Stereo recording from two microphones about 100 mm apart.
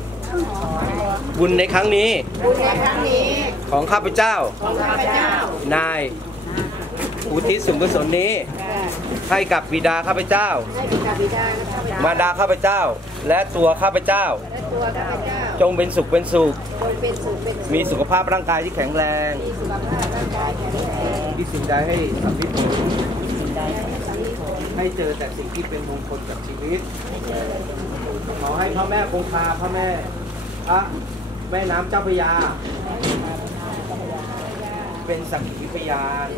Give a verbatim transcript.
บุญในครั้งนี้ของข้าพเจ้านายอุทิศส่วนกุศลนี้ให้กับบิดาข้าพเจ้ามารดาข้าพเจ้าและตัวข้าพเจ้าจงเป็นสุขเป็นสุขมีสุขภาพร่างกายที่แข็งแรงที่สิ่งใดให้สำเร็จผลให้เจอแต่สิ่งที่เป็นมงคลกับชีวิตขอให้พระแม่คงคาพระแม่พระแม่น้ำเจ้าพระยาเป็นสักขีพยาน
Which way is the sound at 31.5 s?
45° right (ahead or behind).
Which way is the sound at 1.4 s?
10° right (ahead or behind).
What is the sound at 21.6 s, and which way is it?
Speech, 40° right (ahead or behind).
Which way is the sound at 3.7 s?
5° left (ahead or behind).